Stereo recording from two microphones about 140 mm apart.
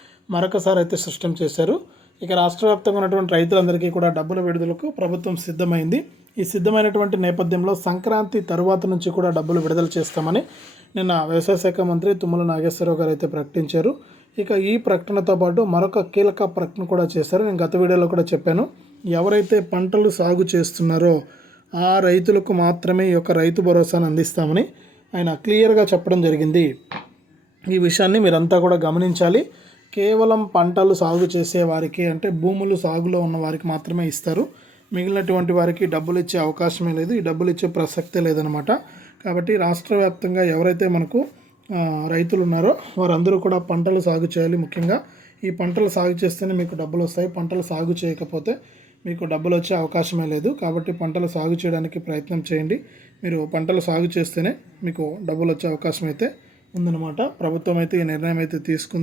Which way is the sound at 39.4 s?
90° right.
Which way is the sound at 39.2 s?
90° right.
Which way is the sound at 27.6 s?
90° right.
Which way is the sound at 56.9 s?
60° right (ahead or behind).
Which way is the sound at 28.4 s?
40° right (ahead or behind).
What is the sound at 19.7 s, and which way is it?
Speech, 90° right.